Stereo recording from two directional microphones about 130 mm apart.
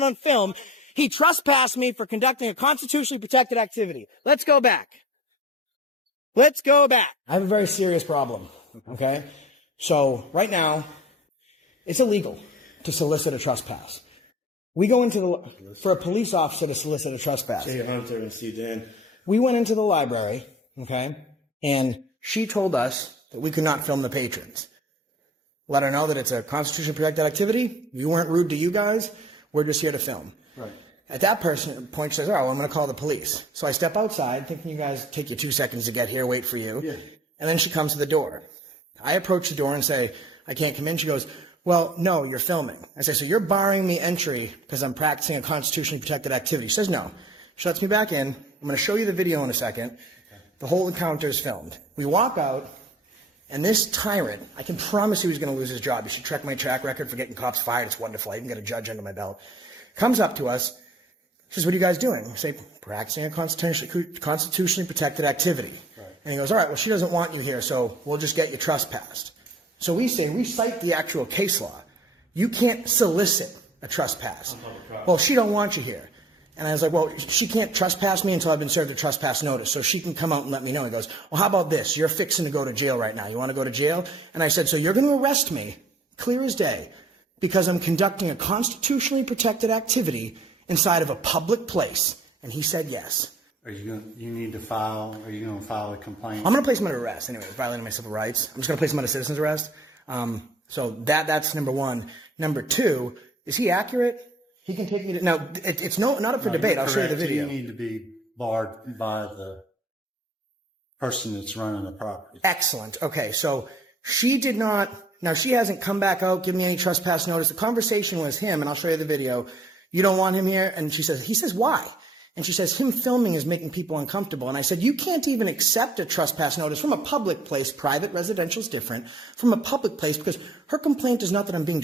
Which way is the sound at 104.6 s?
40° right (ahead or behind).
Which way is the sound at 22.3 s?
15° left (ahead or behind).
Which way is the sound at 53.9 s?
30° right (ahead or behind).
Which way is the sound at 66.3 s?
40° right (ahead or behind).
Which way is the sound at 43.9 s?
50° right (ahead or behind).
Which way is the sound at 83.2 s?
40° right (ahead or behind).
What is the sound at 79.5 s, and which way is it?
A man's voice, 55° right (ahead or behind).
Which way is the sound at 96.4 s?
30° right (ahead or behind).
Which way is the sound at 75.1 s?
30° right (ahead or behind).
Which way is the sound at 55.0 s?
30° right (ahead or behind).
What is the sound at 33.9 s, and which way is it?
A man's voice, 55° right (ahead or behind).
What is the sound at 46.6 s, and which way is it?
A man's voice, 35° right (ahead or behind).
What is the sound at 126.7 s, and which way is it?
A man's voice, 45° right (ahead or behind).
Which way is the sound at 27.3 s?
50° right (ahead or behind).